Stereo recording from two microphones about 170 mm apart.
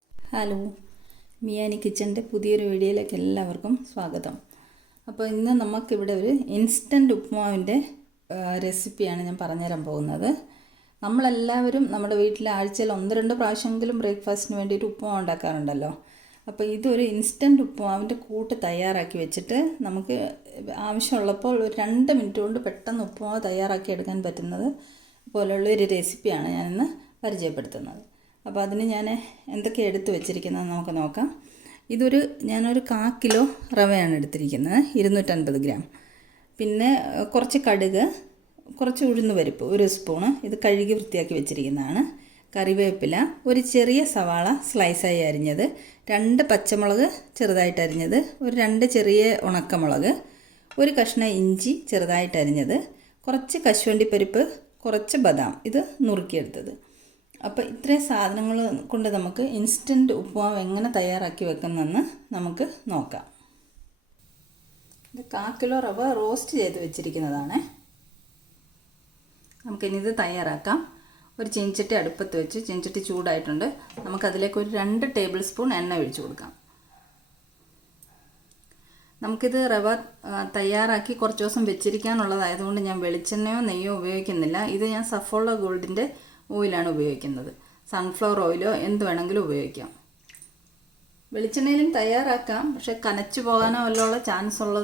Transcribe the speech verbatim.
Hello, മിയാനി കിച്ചൻ്റെ പുതിയൊരു വീഡിയോയിലേക്ക് എല്ലാവർക്കും സ്വാഗതം. അപ്പോൾ ഇന്ന് നമുക്കിവിടെ ഒരു ഇൻസ്റ്റൻറ്റ് ഉപ്പുമാവിൻ്റെ റെസിപ്പിയാണ് ഞാൻ പറഞ്ഞുതരാൻ പോകുന്നത്. നമ്മളെല്ലാവരും നമ്മുടെ വീട്ടിൽ ആഴ്ചയിൽ ഒന്ന് രണ്ട് പ്രാവശ്യമെങ്കിലും ബ്രേക്ക്ഫാസ്റ്റിന് വേണ്ടിയിട്ട് ഉപ്പുമാവ് ഉണ്ടാക്കാറുണ്ടല്ലോ. അപ്പോൾ ഇതൊരു ഇൻസ്റ്റൻറ്റ് ഉപ്പുമാവിൻ്റെ കൂട്ട് തയ്യാറാക്കി വെച്ചിട്ട് നമുക്ക് ആവശ്യമുള്ളപ്പോൾ ഒരു രണ്ട് മിനിറ്റ് കൊണ്ട് പെട്ടെന്ന് ഉപ്പുമാവ് തയ്യാറാക്കി എടുക്കാൻ പറ്റുന്നത് പോലെയുള്ള ഒരു റെസിപ്പിയാണ് ഞാനിന്ന് പരിചയപ്പെടുത്തുന്നത്. അപ്പോൾ അതിന് ഞാൻ എന്തൊക്കെ എടുത്ത് വെച്ചിരിക്കുന്നത് നമുക്ക് നോക്കാം. ഇതൊരു ഞാനൊരു കാ കിലോ റവയാണ് എടുത്തിരിക്കുന്നത്, ഇരുന്നൂറ്റൻപത് ഗ്രാം. പിന്നെ കുറച്ച് കടുക്, കുറച്ച് ഉഴുന്ന് പരിപ്പ് ഒരു സ്പൂണ്, ഇത് കഴുകി വൃത്തിയാക്കി വെച്ചിരിക്കുന്നതാണ്. കറിവേപ്പില, ഒരു ചെറിയ സവാള സ്ലൈസായി അരിഞ്ഞത്, രണ്ട് പച്ചമുളക് ചെറുതായിട്ട് അരിഞ്ഞത്, ഒരു രണ്ട് ചെറിയ ഉണക്കമുളക്, ഒരു കഷ്ണം ഇഞ്ചി ചെറുതായിട്ട് അരിഞ്ഞത്, കുറച്ച് കശുവണ്ടിപ്പരിപ്പ്, കുറച്ച് ബദാം ഇത് നുറുക്കിയെടുത്തത്. അപ്പോൾ ഇത്രയും സാധനങ്ങൾ കൊണ്ട് നമുക്ക് ഇൻസ്റ്റൻറ്റ് ഉപ്പുമാവ് എങ്ങനെ തയ്യാറാക്കി വെക്കുന്നതെന്ന് നമുക്ക് നോക്കാം. ഇത് കാ കിലോ റവ റോസ്റ്റ് ചെയ്ത് വെച്ചിരിക്കുന്നതാണ്. നമുക്കിനിത് തയ്യാറാക്കാം. ഒരു ചീനച്ചട്ടി അടുപ്പത്ത് വെച്ച് ചീനച്ചട്ടി ചൂടായിട്ടുണ്ട്. നമുക്കതിലേക്ക് ഒരു രണ്ട് ടേബിൾ സ്പൂൺ എണ്ണ ഒഴിച്ച് കൊടുക്കാം. നമുക്കിത് റവ തയ്യാറാക്കി കുറച്ച് ദിവസം വെച്ചിരിക്കാനുള്ളതായതുകൊണ്ട് ഞാൻ വെളിച്ചെണ്ണയോ നെയ്യോ ഉപയോഗിക്കുന്നില്ല. ഇത് ഞാൻ സഫോള ഗോൾഡിൻ്റെ ഓയിലാണ് ഉപയോഗിക്കുന്നത്. സൺഫ്ലവർ ഓയിലോ എന്ത് വേണമെങ്കിലും ഉപയോഗിക്കാം. വെളിച്ചെണ്ണയിലും തയ്യാറാക്കാം, പക്ഷെ കനച്ചു പോകാനോ വല്ലതുള്ള ചാൻസ് ഉള്ളത്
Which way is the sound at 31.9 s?
60° right (ahead or behind).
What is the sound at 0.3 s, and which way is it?
A woman's voice, 30° right (ahead or behind).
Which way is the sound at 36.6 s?
50° right (ahead or behind).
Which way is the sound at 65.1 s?
20° right (ahead or behind).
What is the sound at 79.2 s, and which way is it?
Speech, 20° right (ahead or behind).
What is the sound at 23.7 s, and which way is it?
Speech, 30° right (ahead or behind).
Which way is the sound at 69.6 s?
20° right (ahead or behind).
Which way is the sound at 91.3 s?
30° right (ahead or behind).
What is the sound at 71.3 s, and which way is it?
Speech, 25° right (ahead or behind).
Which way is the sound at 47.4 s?
55° right (ahead or behind).